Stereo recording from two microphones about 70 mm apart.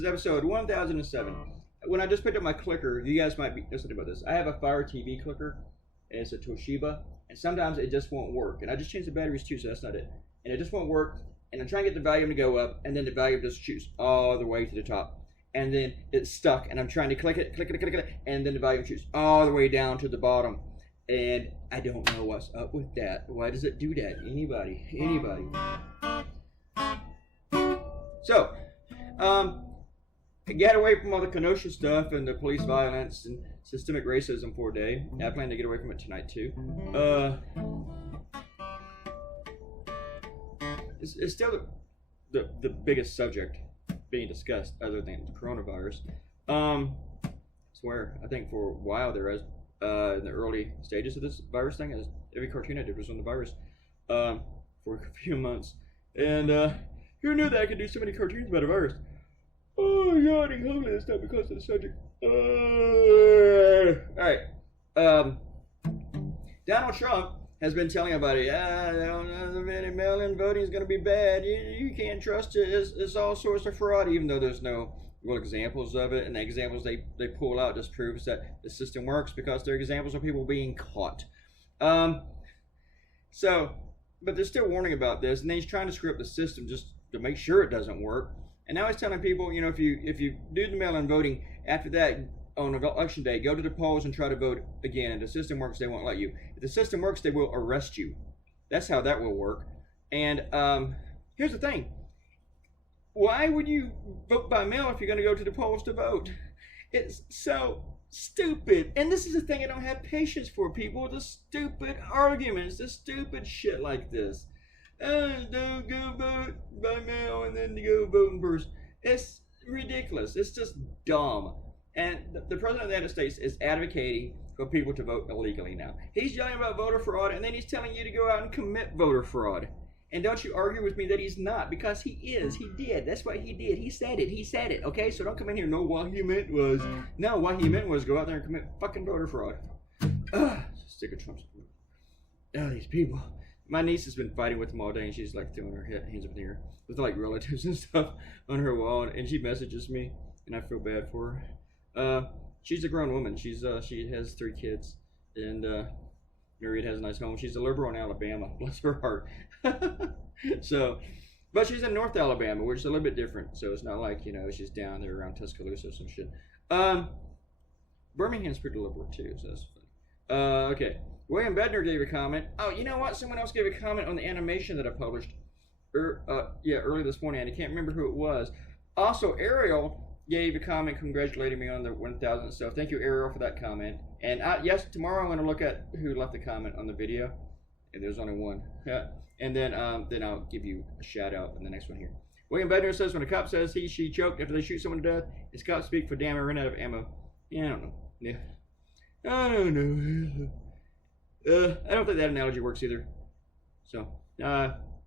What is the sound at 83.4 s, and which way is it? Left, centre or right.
Speech, left.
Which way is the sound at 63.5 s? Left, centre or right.
Left.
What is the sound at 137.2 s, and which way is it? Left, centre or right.
Speech, left.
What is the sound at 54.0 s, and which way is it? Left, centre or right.
Speech, centre.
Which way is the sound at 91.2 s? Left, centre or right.
Left.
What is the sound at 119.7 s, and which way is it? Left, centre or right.
Speech, left.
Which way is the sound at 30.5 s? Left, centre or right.
Left.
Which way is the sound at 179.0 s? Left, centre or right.
Left.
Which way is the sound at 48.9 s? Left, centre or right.
Left.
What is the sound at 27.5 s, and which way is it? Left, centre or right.
Music, left.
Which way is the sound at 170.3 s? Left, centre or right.
Left.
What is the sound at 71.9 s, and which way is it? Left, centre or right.
Speech, left.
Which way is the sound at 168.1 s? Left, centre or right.
Left.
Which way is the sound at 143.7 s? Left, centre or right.
Left.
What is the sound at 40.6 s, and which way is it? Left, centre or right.
Guitar, left.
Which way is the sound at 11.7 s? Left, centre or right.
Left.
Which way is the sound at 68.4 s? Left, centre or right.
Left.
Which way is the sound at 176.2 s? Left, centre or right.
Left.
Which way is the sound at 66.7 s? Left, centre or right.
Left.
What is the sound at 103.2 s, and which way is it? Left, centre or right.
A woman's voice, left.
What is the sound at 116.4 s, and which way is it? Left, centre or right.
Speech, left.